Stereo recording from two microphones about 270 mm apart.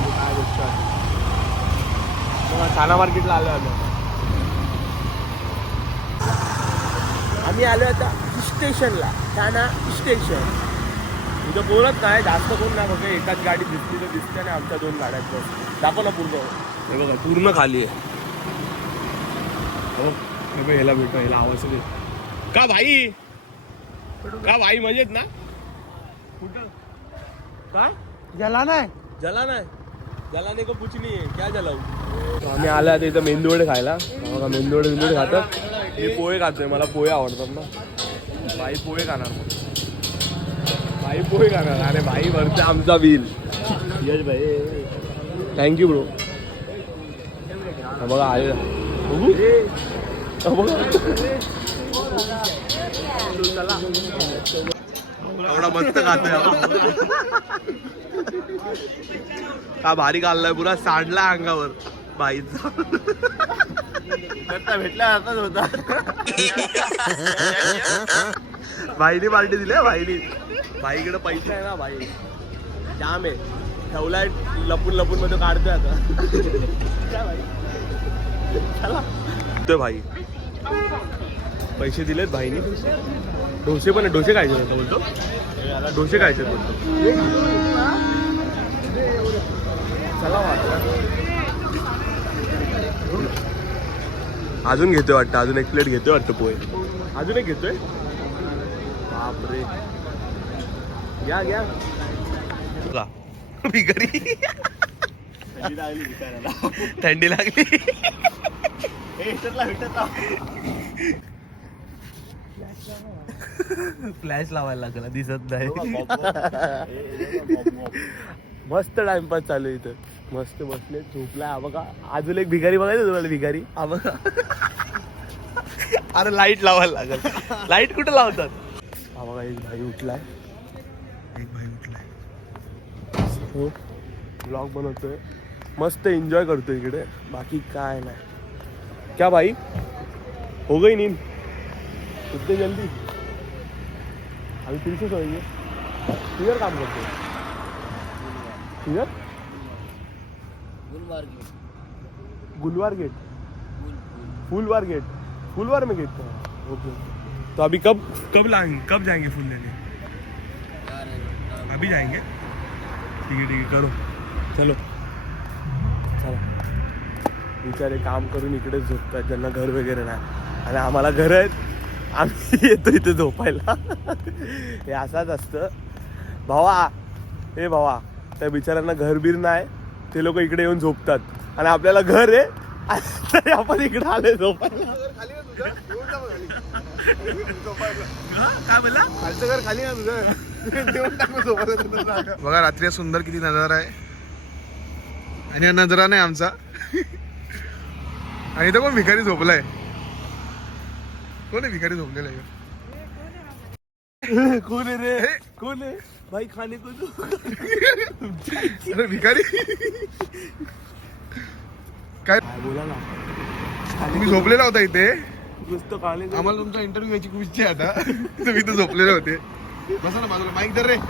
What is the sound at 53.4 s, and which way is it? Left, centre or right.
A man's voice, centre.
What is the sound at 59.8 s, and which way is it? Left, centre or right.
A man's voice, centre.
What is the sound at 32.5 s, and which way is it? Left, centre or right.
Speech, centre.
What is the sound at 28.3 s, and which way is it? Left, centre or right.
Speech, centre.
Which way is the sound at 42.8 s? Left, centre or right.
Centre.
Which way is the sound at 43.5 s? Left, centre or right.
Centre.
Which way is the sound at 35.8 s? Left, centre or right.
Centre.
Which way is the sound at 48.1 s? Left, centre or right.
Centre.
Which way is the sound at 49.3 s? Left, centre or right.
Centre.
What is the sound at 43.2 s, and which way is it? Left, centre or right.
Speech, centre.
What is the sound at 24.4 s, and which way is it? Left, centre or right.
Speech, left.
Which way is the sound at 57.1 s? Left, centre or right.
Centre.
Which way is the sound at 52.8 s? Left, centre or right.
Centre.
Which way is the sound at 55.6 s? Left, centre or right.
Centre.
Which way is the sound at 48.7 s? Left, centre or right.
Centre.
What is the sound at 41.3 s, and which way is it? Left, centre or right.
A man's voice, centre.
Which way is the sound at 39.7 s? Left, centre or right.
Centre.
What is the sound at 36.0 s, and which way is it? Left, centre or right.
A man's voice, centre.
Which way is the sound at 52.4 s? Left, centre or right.
Centre.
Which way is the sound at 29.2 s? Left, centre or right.
Right.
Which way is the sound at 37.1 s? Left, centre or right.
Centre.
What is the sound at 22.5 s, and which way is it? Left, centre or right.
Speech, left.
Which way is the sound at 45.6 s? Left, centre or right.
Centre.